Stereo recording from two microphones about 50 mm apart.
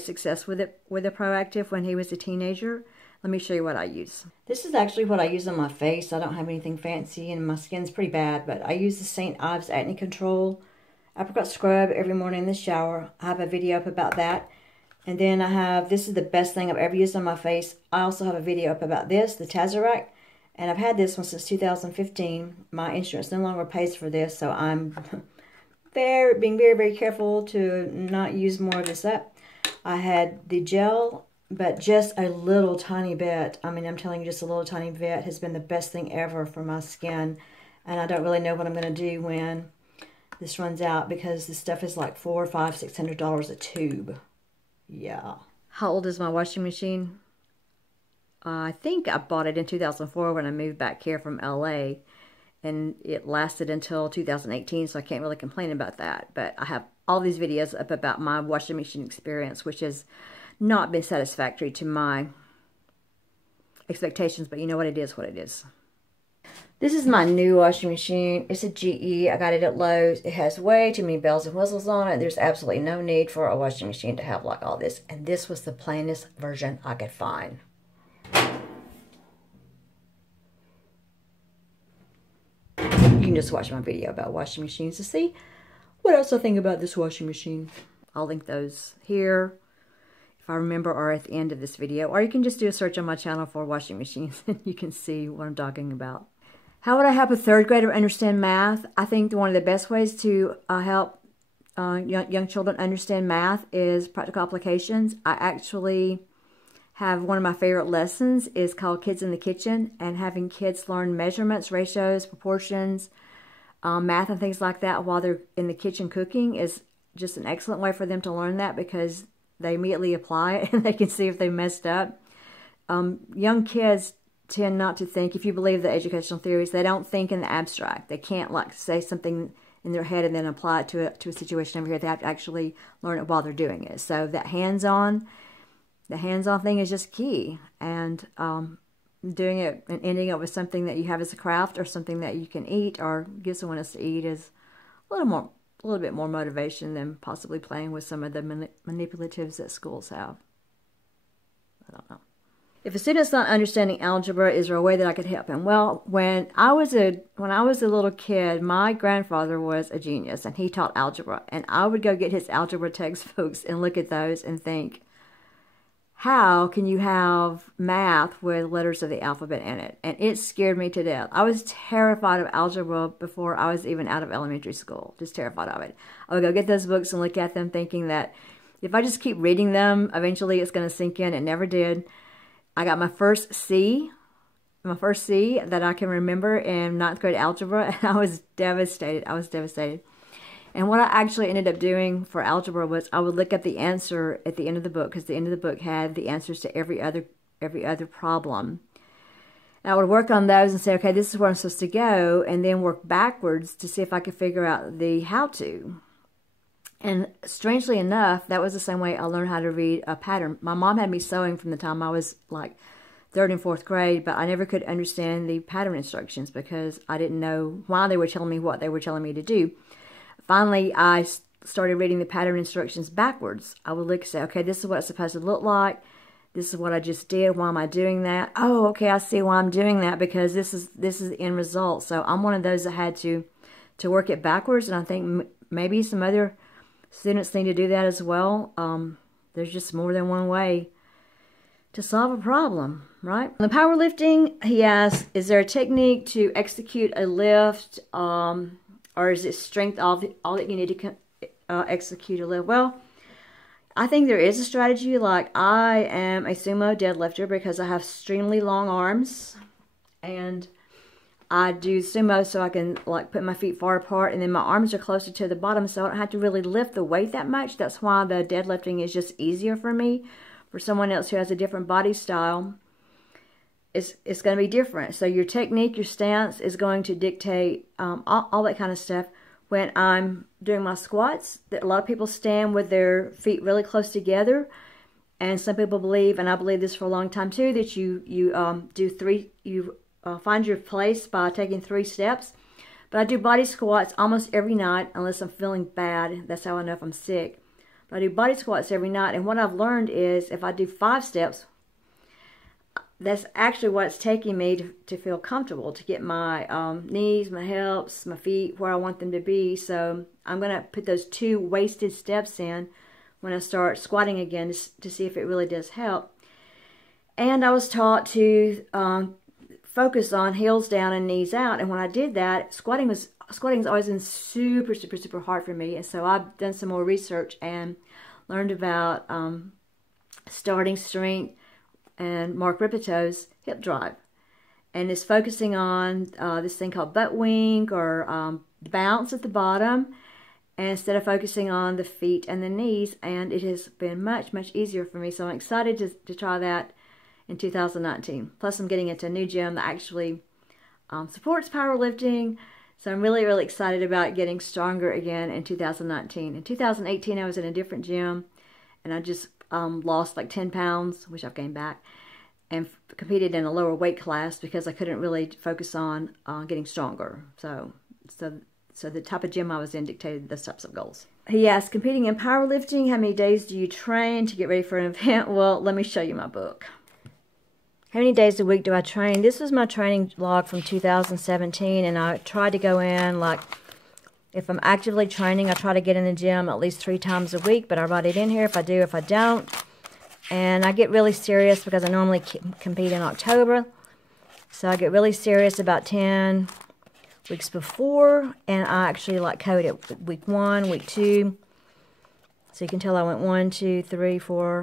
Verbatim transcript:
success with it with a Proactiv when he was a teenager. Let me show you what I use. This is actually what I use on my face. I don't have anything fancy and my skin's pretty bad, but I use the Saint Ives Acne Control Apricot Scrub every morning in the shower. I have a video up about that. And then I have, this is the best thing I've ever used on my face. I also have a video up about this, the Tazerac. And I've had this one since two thousand fifteen. My insurance no longer pays for this, so I'm very, being very, very careful to not use more of this up. I had the gel, but just a little tiny bit. I mean, I'm telling you, just a little tiny bit has been the best thing ever for my skin. And I don't really know what I'm going to do when this runs out, because this stuff is like four, five, six hundred dollars a tube. Yeah. How old is my washing machine? Uh, I think I bought it in two thousand four when I moved back here from L A. And it lasted until two thousand eighteen, so I can't really complain about that. But I have all these videos up about my washing machine experience, which has not been satisfactory to my expectations. But you know what, it is what it is. This is my new washing machine. It's a G E. I got it at Lowe's. It has way too many bells and whistles on it. There's absolutely no need for a washing machine to have like all this. And this was the plainest version I could find. You can just watch my video about washing machines to see what else I think about this washing machine. I'll link those here, if I remember, or at the end of this video. Or you can just do a search on my channel for washing machines and you can see what I'm talking about. How would I help a third grader understand math? I think one of the best ways to uh, help uh, young, young children understand math is practical applications. I actually have one of my favorite lessons is called Kids in the Kitchen, and having kids learn measurements, ratios, proportions, um, math and things like that while they're in the kitchen cooking is just an excellent way for them to learn that, because they immediately apply it and they can see if they messed up. Um, young kids tend not to think, if you believe the educational theories, they don't think in the abstract. They can't like say something in their head and then apply it to a, to a situation over here. They have to actually learn it while they're doing it. So that hands-on, the hands-on thing is just key. And um, doing it and ending up with something that you have as a craft or something that you can eat or give someone else to eat is a little more, a little bit more motivation than possibly playing with some of the mani manipulatives that schools have. I don't know. If a student's not understanding algebra, is there a way that I could help him? Well, when I was a when I was a little kid, my grandfather was a genius, and he taught algebra. And I would go get his algebra textbooks and look at those and think, how can you have math with letters of the alphabet in it? And it scared me to death. I was terrified of algebra before I was even out of elementary school. Just terrified of it. I would go get those books and look at them thinking that if I just keep reading them, eventually it's going to sink in. It never did. I got my first C, my first C that I can remember in ninth grade algebra, and I was devastated. I was devastated. And what I actually ended up doing for algebra was I would look up the answer at the end of the book, because the end of the book had the answers to every other every other problem. And I would work on those and say, okay, this is where I'm supposed to go, and then work backwards to see if I could figure out the how-to. And strangely enough, that was the same way I learned how to read a pattern. My mom had me sewing from the time I was like third and fourth grade, but I never could understand the pattern instructions because I didn't know why they were telling me what they were telling me to do. Finally, I started reading the pattern instructions backwards. I would look and say, okay, this is what it's supposed to look like. This is what I just did. Why am I doing that? Oh, okay, I see why I'm doing that because this is this is the end result. So I'm one of those that had to to work it backwards, and I think m maybe some other students need to do that as well. Um, there's just more than one way to solve a problem, right? On the powerlifting, he asks, is there a technique to execute a lift, um, or is it strength all, the, all that you need to uh, execute a lift? Well, I think there is a strategy. Like, I am a sumo deadlifter because I have extremely long arms, and I do sumo so I can like put my feet far apart, and then my arms are closer to the bottom, so I don't have to really lift the weight that much. That's why the deadlifting is just easier for me. For someone else who has a different body style, it's, it's going to be different. So your technique, your stance is going to dictate um, all, all that kind of stuff. When I'm doing my squats, a lot of people stand with their feet really close together. And some people believe, and I believe this for a long time too, that you, you um, do three, you uh, find your place by taking three steps. But I do body squats almost every night unless I'm feeling bad. That's how I know if I'm sick. But I do body squats every night, and what I've learned is if I do five steps, that's actually what it's taking me to, to feel comfortable, to get my um, knees, my hips, my feet where I want them to be. So I'm going to put those two wasted steps in when I start squatting again to, to see if it really does help. And I was taught to um, focus on heels down and knees out, and when I did that, squatting was Squatting has always been super, super, super hard for me. And so I've done some more research and learned about um, Starting Strength and Mark Rippetoe's hip drive. And it's focusing on uh, this thing called butt wink or um, bounce at the bottom, and instead of focusing on the feet and the knees. And it has been much, much easier for me. So I'm excited to, to try that in two thousand nineteen. Plus I'm getting into a new gym that actually um, supports powerlifting. So I'm really, really excited about getting stronger again in two thousand nineteen. In two thousand eighteen, I was in a different gym, and I just um, lost like ten pounds, which I've gained back, and competed in a lower weight class because I couldn't really focus on uh, getting stronger. So, so, so the type of gym I was in dictated those types of goals. He asked, competing in powerlifting, how many days do you train to get ready for an event? Well, let me show you my book. How many days a week do I train? This was my training log from two thousand seventeen, and I tried to go in, like, if I'm actively training, I try to get in the gym at least three times a week, but I write it in here if I do, if I don't. And I get really serious because I normally compete in October. So I get really serious about ten weeks before, and I actually, like, code it week one, week two. So you can tell I went one, two, three, four,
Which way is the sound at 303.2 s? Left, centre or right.
Left.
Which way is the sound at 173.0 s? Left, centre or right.
Left.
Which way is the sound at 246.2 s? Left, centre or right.
Left.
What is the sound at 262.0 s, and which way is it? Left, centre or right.
Speech, centre.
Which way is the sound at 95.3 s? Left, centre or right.
Left.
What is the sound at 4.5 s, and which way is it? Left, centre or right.
Speech, centre.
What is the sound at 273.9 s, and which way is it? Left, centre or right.
Speech, left.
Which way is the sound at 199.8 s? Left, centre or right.
Left.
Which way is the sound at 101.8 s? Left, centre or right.
Left.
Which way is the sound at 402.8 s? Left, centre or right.
Centre.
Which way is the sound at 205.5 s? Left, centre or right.
Left.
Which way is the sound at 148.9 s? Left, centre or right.
Left.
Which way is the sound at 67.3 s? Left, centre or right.
Left.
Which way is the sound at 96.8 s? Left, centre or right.
Left.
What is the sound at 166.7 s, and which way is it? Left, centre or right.
Speech, left.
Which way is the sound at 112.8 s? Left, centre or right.
Left.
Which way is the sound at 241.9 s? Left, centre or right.
Left.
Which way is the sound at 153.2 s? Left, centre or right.
Left.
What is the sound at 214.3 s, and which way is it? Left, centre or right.
Speech, left.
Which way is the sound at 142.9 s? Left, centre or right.
Left.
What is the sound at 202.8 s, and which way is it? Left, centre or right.
Speech, left.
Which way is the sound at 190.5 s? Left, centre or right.
Left.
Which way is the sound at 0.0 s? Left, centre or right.
Left.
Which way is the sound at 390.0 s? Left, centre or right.
Centre.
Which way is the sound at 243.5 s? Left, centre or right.
Centre.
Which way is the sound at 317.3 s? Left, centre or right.
Left.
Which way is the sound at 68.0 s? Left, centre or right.
Centre.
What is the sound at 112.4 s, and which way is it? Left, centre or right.
Speech, left.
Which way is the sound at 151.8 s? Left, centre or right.
Left.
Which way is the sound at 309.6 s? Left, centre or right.
Left.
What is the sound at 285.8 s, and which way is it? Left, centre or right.
Speech, left.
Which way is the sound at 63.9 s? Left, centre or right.
Left.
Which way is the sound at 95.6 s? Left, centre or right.
Left.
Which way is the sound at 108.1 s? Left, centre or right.
Left.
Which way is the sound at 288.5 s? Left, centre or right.
Left.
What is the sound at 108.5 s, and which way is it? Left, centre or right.
Speech, left.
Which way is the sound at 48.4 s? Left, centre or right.
Centre.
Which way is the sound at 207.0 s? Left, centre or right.
Left.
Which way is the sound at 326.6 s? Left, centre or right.
Left.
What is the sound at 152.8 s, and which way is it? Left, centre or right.
Speech, centre.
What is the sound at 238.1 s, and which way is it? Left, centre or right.
Speech, left.